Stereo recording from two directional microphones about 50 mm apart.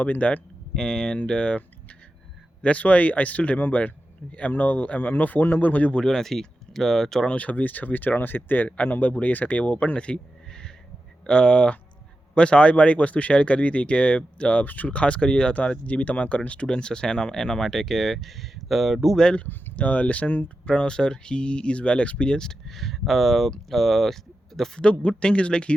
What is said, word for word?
in that. And uh, that's why I still remember એમનો એમનો phone number હજુ ભૂલ્યો નથી. ચોરાણું છવ્વીસ છવ્વીસ ચોરાણું સિત્તેર આ નંબર ભૂલાઈ શકે એવો પણ નથી. બસ આ મારે એક વસ્તુ શેર કરવી હતી કે ખાસ કરી જે બી તમારા કરંટ સ્ટુડન્ટ્સ હશે એના એના માટે કે do well, listen Pranab sir, he is well experienced. The the good thing is like he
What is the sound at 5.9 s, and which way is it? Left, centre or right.
Speech, centre.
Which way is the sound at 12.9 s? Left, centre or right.
Left.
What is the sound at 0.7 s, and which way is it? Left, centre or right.
Speech, centre.